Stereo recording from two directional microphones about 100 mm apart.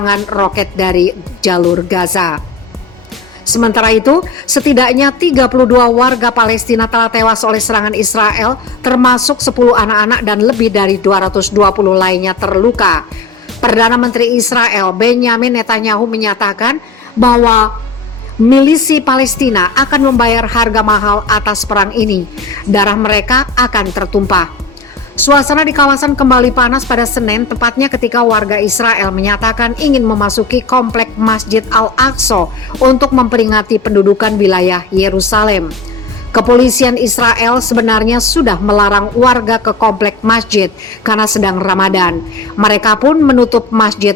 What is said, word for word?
roket dari jalur Gaza. Sementara itu, setidaknya tiga puluh dua warga Palestina telah tewas oleh serangan Israel, termasuk sepuluh anak-anak dan lebih dari dua ratus dua puluh lainnya terluka. Perdana Menteri Israel Benjamin Netanyahu menyatakan bahwa milisi Palestina akan membayar harga mahal atas perang ini. Darah mereka akan tertumpah. Suasana di kawasan kembali panas pada Senin, tepatnya ketika warga Israel menyatakan ingin memasuki komplek Masjid Al-Aqsa untuk memperingati pendudukan wilayah Yerusalem. Kepolisian Israel sebenarnya sudah melarang warga ke komplek masjid karena sedang Ramadan. Mereka pun menutup masjid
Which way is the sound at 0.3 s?
40° left (ahead or behind).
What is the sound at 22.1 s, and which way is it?
A woman's voice, 35° left (ahead or behind).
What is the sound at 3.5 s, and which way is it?
A woman's voice, 40° left (ahead or behind).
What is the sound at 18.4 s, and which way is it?
A woman's voice, 40° left (ahead or behind).